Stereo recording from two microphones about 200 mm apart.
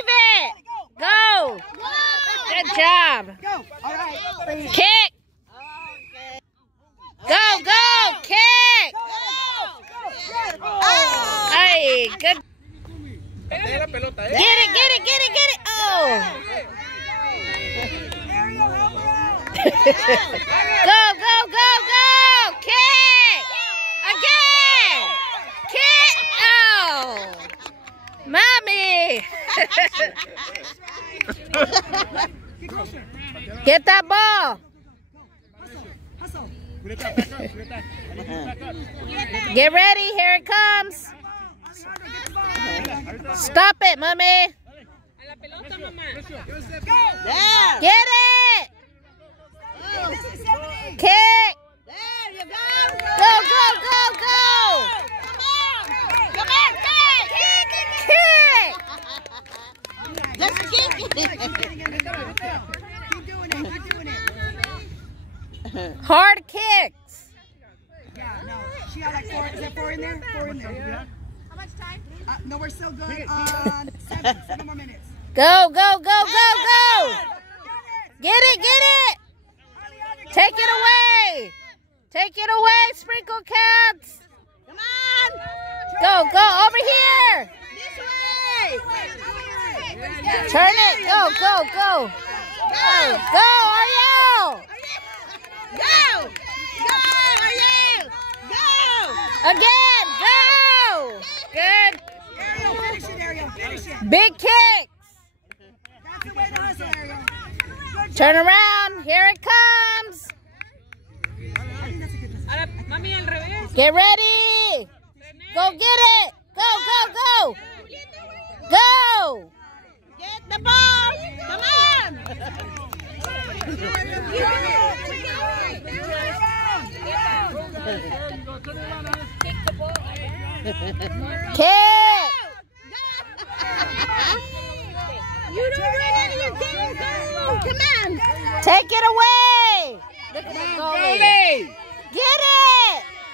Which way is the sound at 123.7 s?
55° right (ahead or behind).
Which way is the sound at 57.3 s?
45° left (ahead or behind).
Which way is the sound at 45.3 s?
55° left (ahead or behind).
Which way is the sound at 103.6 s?
55° left (ahead or behind).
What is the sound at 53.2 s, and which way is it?
Run, 15° right (ahead or behind).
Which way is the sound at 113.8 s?
20° right (ahead or behind).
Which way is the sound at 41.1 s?
55° left (ahead or behind).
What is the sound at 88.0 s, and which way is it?
Run, 45° left (ahead or behind).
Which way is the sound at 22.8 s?
50° left (ahead or behind).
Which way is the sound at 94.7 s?
55° left (ahead or behind).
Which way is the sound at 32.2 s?
55° left (ahead or behind).